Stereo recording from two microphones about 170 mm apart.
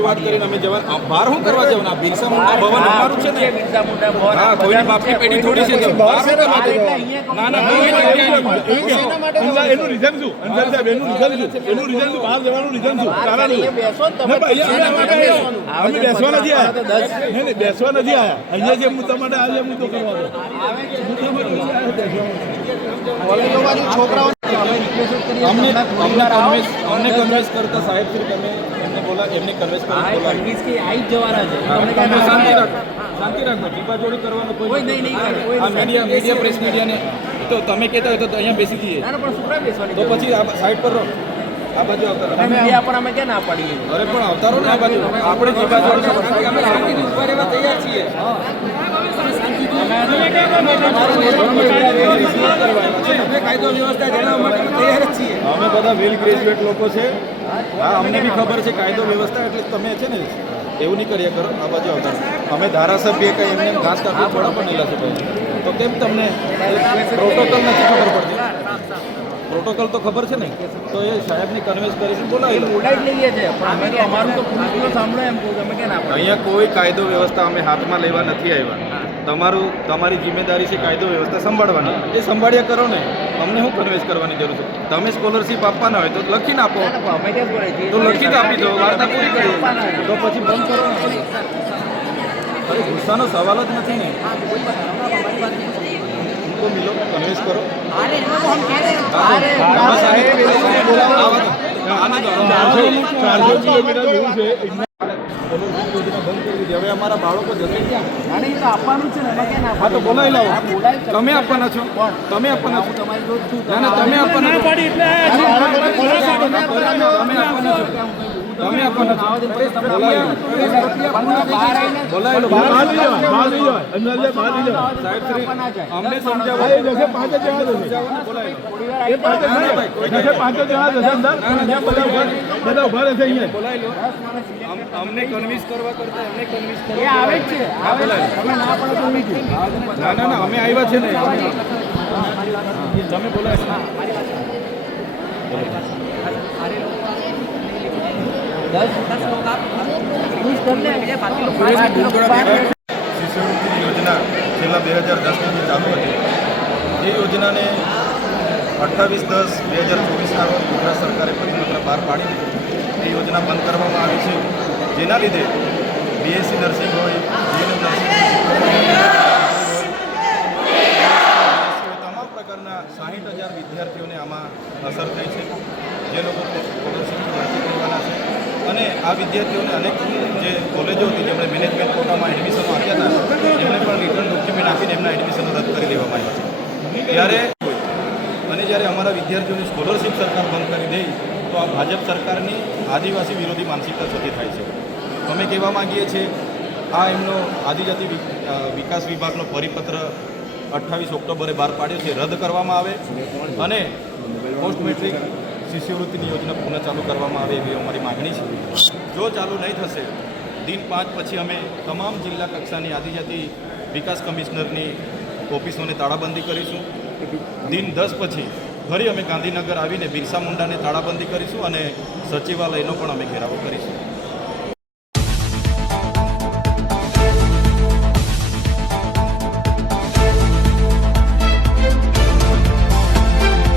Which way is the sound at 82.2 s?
15° right (ahead or behind).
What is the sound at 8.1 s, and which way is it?
Speech, 30° right (ahead or behind).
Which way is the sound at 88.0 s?
10° right (ahead or behind).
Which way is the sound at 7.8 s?
40° right (ahead or behind).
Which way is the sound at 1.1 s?
30° right (ahead or behind).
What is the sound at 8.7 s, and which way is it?
A man's voice, 50° right (ahead or behind).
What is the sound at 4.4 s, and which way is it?
Speech, 30° right (ahead or behind).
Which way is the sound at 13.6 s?
25° right (ahead or behind).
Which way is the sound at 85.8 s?
10° right (ahead or behind).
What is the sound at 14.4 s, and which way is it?
A man's voice, 55° right (ahead or behind).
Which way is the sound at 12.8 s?
45° right (ahead or behind).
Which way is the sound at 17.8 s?
50° right (ahead or behind).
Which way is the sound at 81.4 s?
30° right (ahead or behind).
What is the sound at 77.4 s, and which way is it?
Speech, 30° right (ahead or behind).